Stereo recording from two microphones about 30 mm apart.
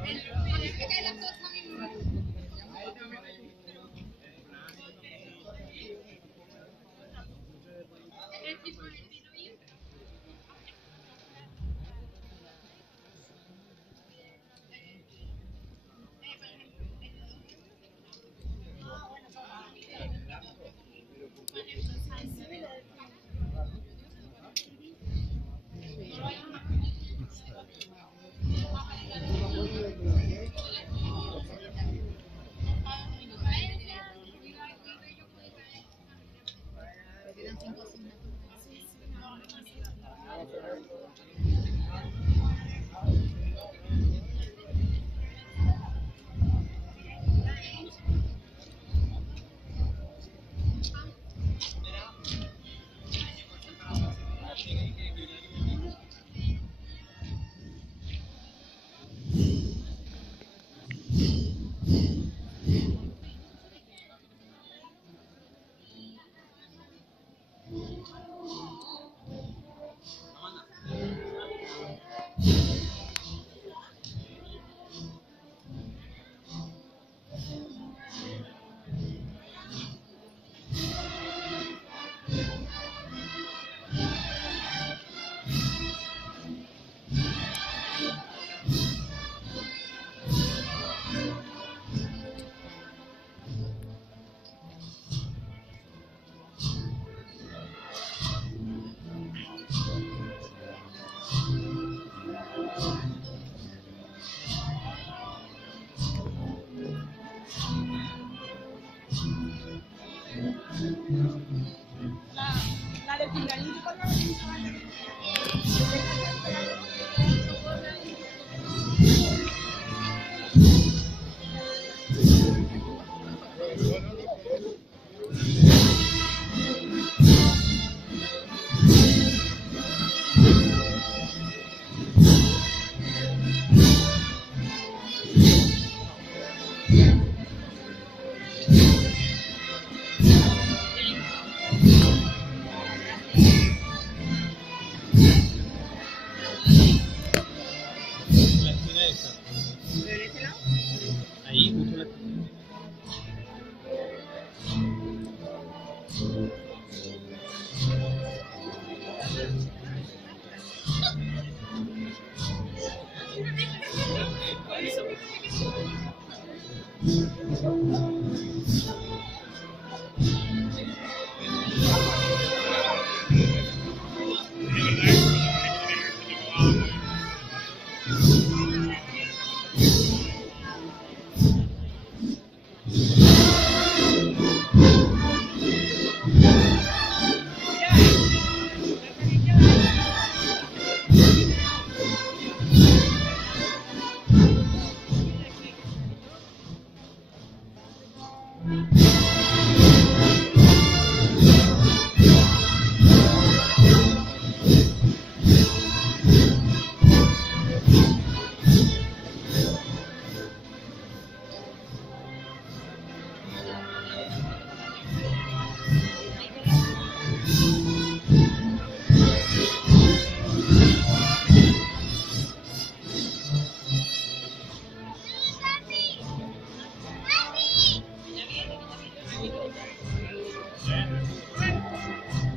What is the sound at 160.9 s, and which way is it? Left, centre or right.
Music, centre.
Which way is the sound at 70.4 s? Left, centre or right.
Centre.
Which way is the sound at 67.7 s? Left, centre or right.
Right.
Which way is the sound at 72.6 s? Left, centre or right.
Right.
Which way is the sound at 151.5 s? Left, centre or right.
Right.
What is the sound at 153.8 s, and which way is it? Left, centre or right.
Music, centre.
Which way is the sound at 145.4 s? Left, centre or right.
Right.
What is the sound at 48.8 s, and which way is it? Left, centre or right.
Music, centre.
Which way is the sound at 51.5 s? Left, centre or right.
Right.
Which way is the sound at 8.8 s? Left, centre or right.
Centre.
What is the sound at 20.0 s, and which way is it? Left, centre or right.
Music, right.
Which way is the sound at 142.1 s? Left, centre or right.
Right.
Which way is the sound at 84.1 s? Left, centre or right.
Centre.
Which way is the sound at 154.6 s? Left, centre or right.
Right.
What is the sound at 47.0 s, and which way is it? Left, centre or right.
Music, right.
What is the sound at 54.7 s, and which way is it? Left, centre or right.
Music, centre.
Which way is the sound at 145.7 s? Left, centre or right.
Right.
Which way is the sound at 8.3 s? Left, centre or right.
Centre.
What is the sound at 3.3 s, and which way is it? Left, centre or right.
Vehicle, right.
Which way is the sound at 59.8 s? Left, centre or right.
Right.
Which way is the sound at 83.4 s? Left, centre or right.
Right.